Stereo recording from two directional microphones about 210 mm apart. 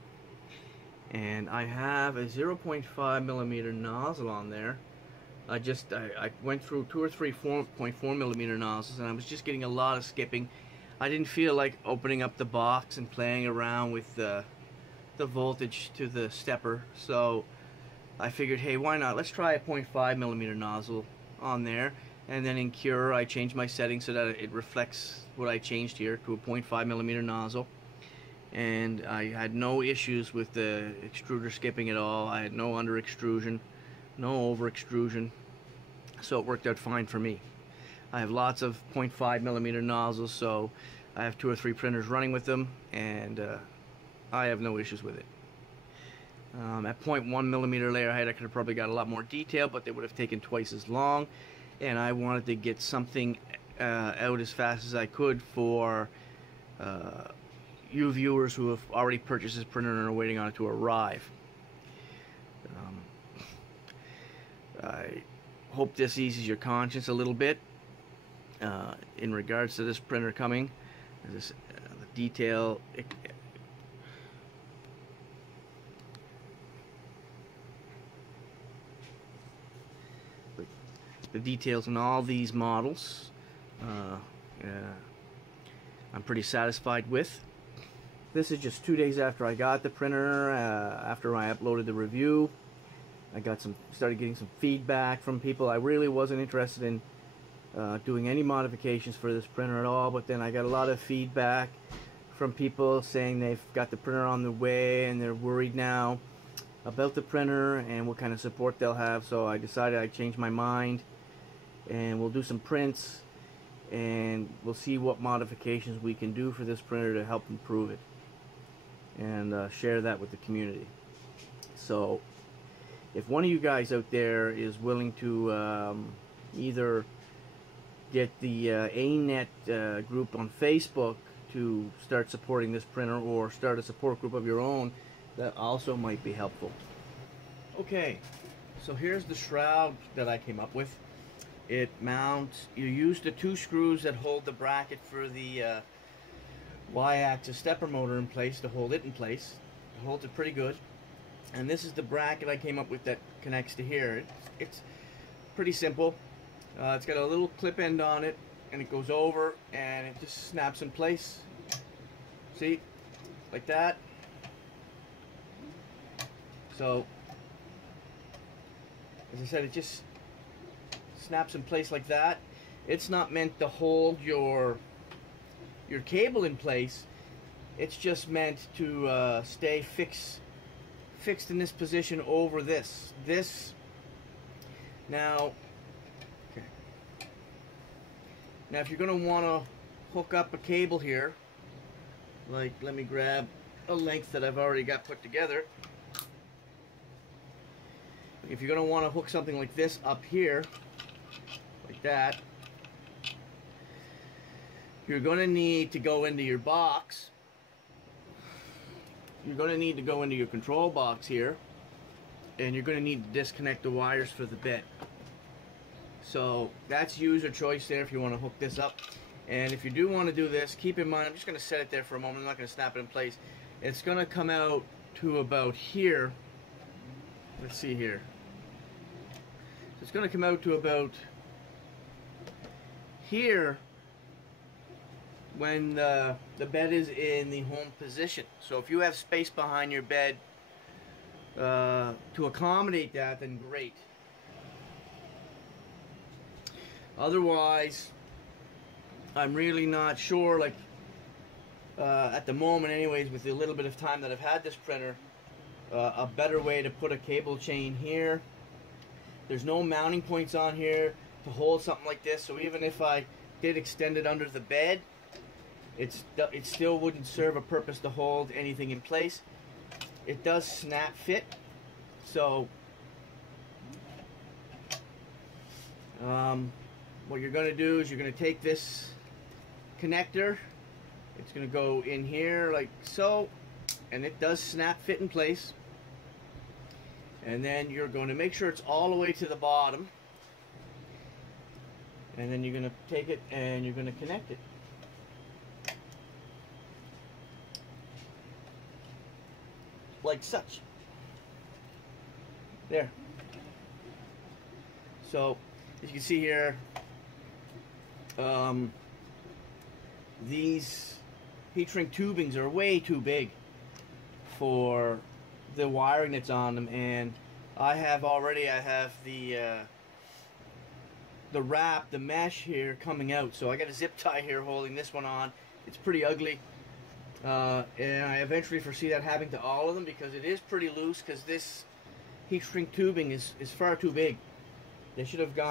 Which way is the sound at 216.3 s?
50° left (ahead or behind).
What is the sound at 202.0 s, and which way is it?
Speech, 45° left (ahead or behind).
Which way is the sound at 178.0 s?
40° left (ahead or behind).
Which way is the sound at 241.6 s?
50° left (ahead or behind).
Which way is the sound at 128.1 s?
10° right (ahead or behind).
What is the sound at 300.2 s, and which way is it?
A man's voice, 30° left (ahead or behind).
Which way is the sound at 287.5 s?
40° left (ahead or behind).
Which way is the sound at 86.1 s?
5° right (ahead or behind).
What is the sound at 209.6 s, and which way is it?
Speech, 25° left (ahead or behind).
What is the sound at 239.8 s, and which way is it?
Speech, 50° left (ahead or behind).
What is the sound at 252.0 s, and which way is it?
Speech, 40° left (ahead or behind).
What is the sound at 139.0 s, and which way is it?
Speech, 45° left (ahead or behind).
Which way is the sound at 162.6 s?
45° left (ahead or behind).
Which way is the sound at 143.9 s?
40° left (ahead or behind).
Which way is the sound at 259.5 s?
35° left (ahead or behind).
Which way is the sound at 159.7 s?
40° left (ahead or behind).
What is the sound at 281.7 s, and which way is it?
Speech, 40° left (ahead or behind).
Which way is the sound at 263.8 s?
40° left (ahead or behind).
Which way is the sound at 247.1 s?
45° left (ahead or behind).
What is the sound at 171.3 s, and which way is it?
Speech, 40° left (ahead or behind).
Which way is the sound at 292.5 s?
35° left (ahead or behind).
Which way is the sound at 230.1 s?
50° left (ahead or behind).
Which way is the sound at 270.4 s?
35° left (ahead or behind).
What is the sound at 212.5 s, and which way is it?
Speech, 45° left (ahead or behind).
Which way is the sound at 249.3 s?
50° left (ahead or behind).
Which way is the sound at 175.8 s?
40° left (ahead or behind).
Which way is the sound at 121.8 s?
10° right (ahead or behind).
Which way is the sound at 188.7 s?
45° left (ahead or behind).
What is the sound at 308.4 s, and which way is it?
Speech, 35° left (ahead or behind).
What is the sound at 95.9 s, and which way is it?
Speech, 10° right (ahead or behind).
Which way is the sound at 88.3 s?
10° right (ahead or behind).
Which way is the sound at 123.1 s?
10° right (ahead or behind).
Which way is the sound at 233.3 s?
50° left (ahead or behind).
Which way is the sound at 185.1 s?
45° left (ahead or behind).